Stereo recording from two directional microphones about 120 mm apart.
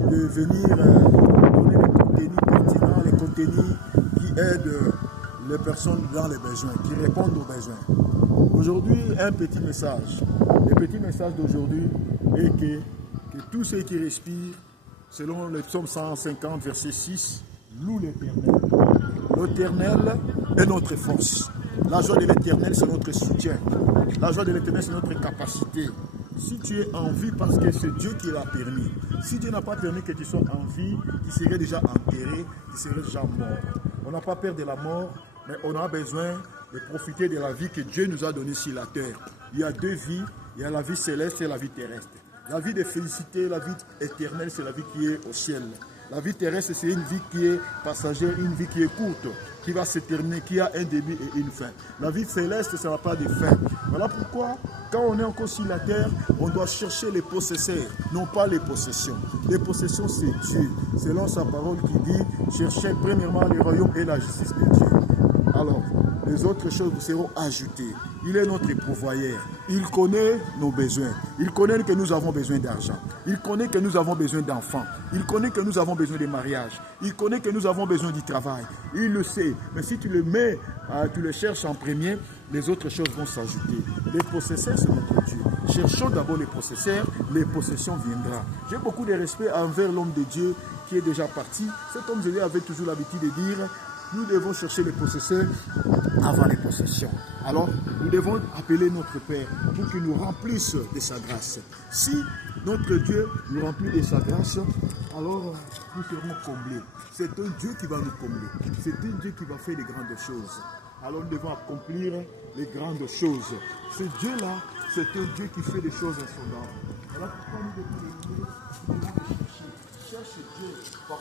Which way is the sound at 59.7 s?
35° right (ahead or behind).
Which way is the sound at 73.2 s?
15° right (ahead or behind).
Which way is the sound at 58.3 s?
35° right (ahead or behind).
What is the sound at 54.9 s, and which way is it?
A man's voice, 20° right (ahead or behind).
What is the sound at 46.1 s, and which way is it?
A man's voice, 10° right (ahead or behind).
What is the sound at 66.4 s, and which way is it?
Speech, 25° right (ahead or behind).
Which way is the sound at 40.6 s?
15° right (ahead or behind).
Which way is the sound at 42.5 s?
15° right (ahead or behind).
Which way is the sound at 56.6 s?
25° right (ahead or behind).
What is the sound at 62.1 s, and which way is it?
Speech, 20° right (ahead or behind).